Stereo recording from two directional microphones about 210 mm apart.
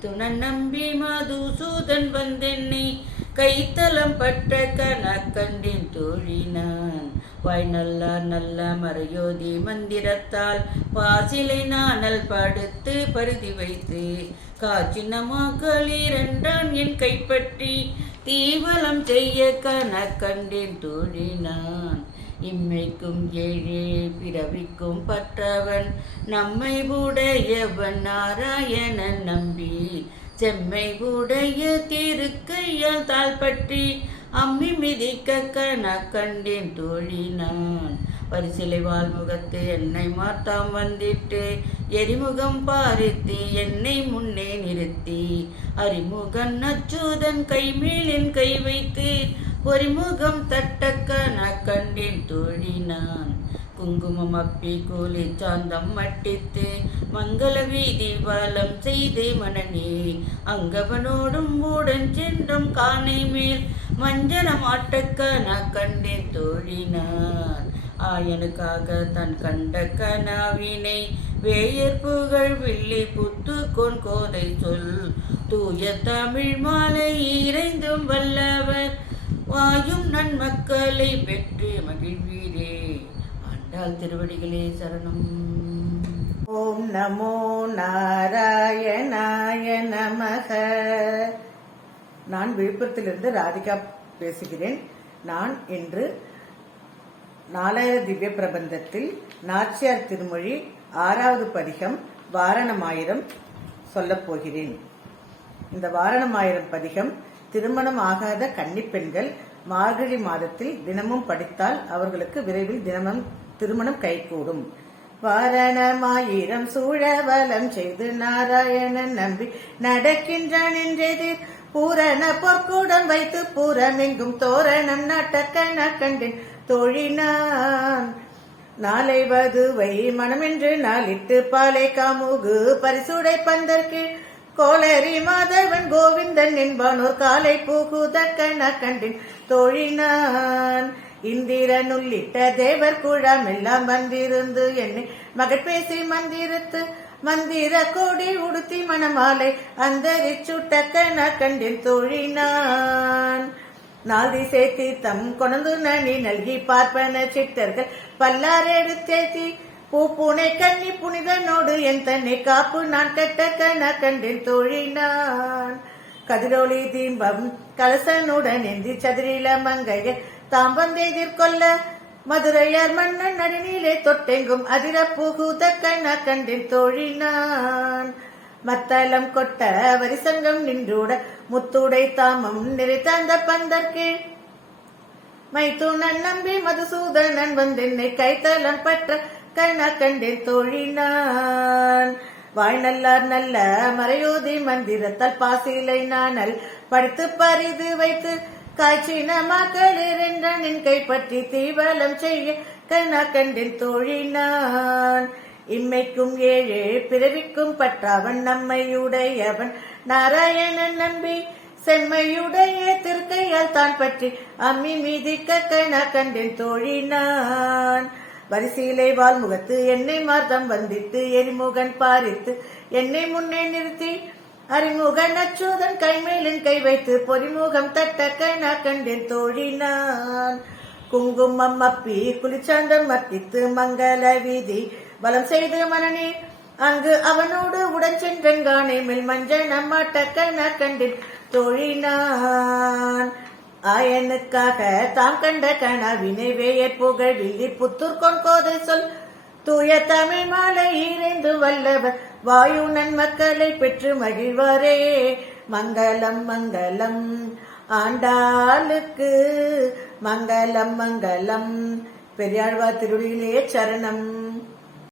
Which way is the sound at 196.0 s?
15° right (ahead or behind).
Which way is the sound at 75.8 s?
10° left (ahead or behind).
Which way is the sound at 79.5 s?
10° left (ahead or behind).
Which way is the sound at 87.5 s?
15° right (ahead or behind).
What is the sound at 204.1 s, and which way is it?
Singing, centre (ahead or behind).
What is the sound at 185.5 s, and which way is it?
A woman's voice, centre (ahead or behind).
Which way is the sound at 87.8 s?
Centre (ahead or behind).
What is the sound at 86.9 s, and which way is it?
Mantra, centre (ahead or behind).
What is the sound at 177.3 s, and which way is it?
Music, centre (ahead or behind).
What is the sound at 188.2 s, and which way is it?
A woman's voice, centre (ahead or behind).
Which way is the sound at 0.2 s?
10° left (ahead or behind).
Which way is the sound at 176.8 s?
Centre (ahead or behind).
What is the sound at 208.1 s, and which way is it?
Singing, centre (ahead or behind).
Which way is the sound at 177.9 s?
Centre (ahead or behind).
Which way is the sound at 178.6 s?
Centre (ahead or behind).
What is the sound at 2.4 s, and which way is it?
Speech, 10° left (ahead or behind).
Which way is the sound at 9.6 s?
5° left (ahead or behind).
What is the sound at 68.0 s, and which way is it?
Music, 10° left (ahead or behind).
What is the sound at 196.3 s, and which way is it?
A woman's voice, centre (ahead or behind).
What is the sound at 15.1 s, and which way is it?
Speech, 5° left (ahead or behind).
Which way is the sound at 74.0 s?
10° left (ahead or behind).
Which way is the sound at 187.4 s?
15° right (ahead or behind).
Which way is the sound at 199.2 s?
Centre (ahead or behind).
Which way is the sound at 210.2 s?
Centre (ahead or behind).